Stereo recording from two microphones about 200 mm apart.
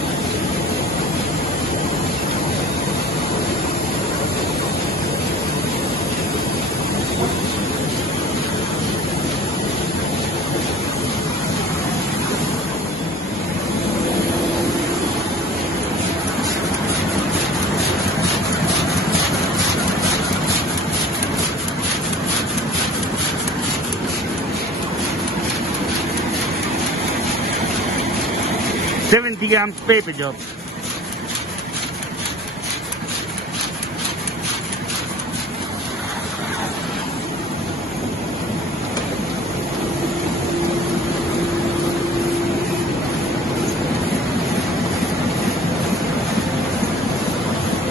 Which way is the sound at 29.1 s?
15° right (ahead or behind).